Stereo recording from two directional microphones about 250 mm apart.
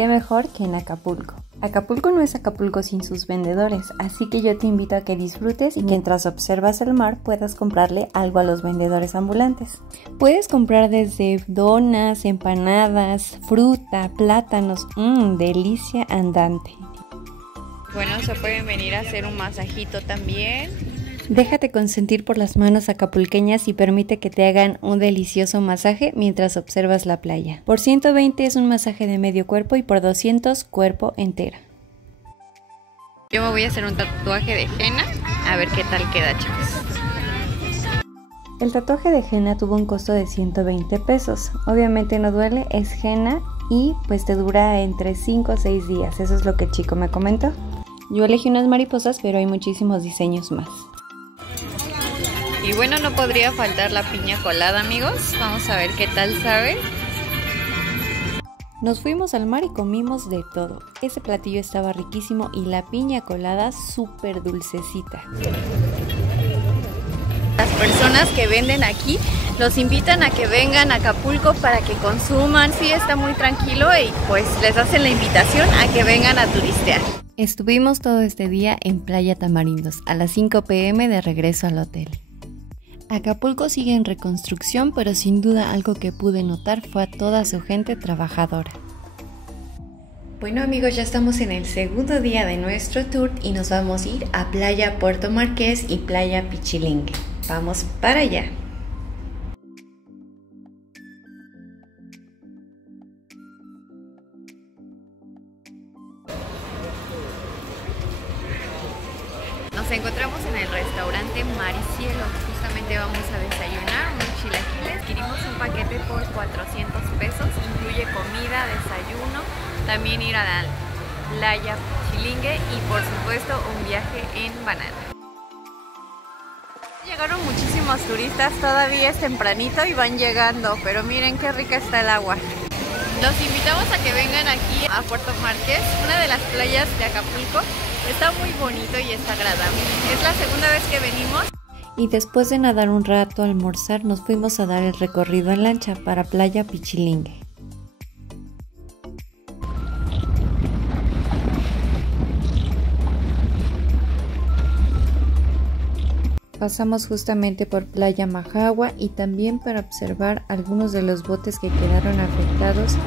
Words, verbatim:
¿Qué mejor que en Acapulco? Acapulco no es Acapulco sin sus vendedores, así que yo te invito a que disfrutes y mientras observas el mar puedas comprarle algo a los vendedores ambulantes. Puedes comprar desde donas, empanadas, fruta, plátanos, mmm, delicia andante. Bueno, se pueden venir a hacer un masajito también. Déjate consentir por las manos acapulqueñas y permite que te hagan un delicioso masaje mientras observas la playa. Por ciento veinte es un masaje de medio cuerpo y por doscientos cuerpo entero. Yo me voy a hacer un tatuaje de henna, a ver qué tal queda, chicos. El tatuaje de henna tuvo un costo de ciento veinte pesos. Obviamente no duele, es henna y pues te dura entre cinco o seis días. Eso es lo que el chico me comentó. Yo elegí unas mariposas, pero hay muchísimos diseños más. Y bueno, no podría faltar la piña colada, amigos. Vamos a ver qué tal sabe. Nos fuimos al mar y comimos de todo. Ese platillo estaba riquísimo y la piña colada súper dulcecita. Las personas que venden aquí los invitan a que vengan a Acapulco para que consuman. Sí, está muy tranquilo y pues les hacen la invitación a que vengan a turistear. Estuvimos todo este día en Playa Tamarindos, a las cinco pe eme de regreso al hotel. Acapulco sigue en reconstrucción, pero sin duda algo que pude notar fue a toda su gente trabajadora. Bueno amigos, ya estamos en el segundo día de nuestro tour y nos vamos a ir a Playa Puerto Marqués y Playa Pichilingue. Vamos para allá. Nos encontramos en el restaurante Maricielo. Justamente vamos a desayunar unos chilaquiles. Adquirimos un paquete por cuatrocientos pesos. Incluye comida, desayuno, también ir a la playa Pichilingue y por supuesto un viaje en banana. Llegaron muchísimos turistas, todavía es tempranito y van llegando, pero miren qué rica está el agua. Los invitamos a que vengan aquí a Puerto Marqués, una de las playas de Acapulco. Está muy bonito y está agradable. Es la segunda vez que venimos. Y después de nadar un rato, almorzar, nos fuimos a dar el recorrido en lancha para Playa Pichilingue. Pasamos justamente por Playa Majagua y también para observar algunos de los botes que quedaron afectados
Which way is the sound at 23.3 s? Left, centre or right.
Right.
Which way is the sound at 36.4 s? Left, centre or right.
Centre.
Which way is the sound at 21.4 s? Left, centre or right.
Right.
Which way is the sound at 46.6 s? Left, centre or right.
Centre.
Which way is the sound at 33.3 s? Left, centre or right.
Centre.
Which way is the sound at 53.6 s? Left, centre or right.
Centre.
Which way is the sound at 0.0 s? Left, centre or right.
Centre.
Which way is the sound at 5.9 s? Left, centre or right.
Right.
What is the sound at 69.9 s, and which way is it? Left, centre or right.
Speech, centre.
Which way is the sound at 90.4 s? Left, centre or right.
Centre.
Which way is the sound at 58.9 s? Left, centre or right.
Right.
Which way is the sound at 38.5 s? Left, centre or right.
Centre.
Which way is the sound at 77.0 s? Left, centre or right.
Right.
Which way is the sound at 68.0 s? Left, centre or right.
Centre.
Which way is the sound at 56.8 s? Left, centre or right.
Centre.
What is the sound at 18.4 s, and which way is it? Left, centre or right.
Speech, centre.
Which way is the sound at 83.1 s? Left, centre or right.
Right.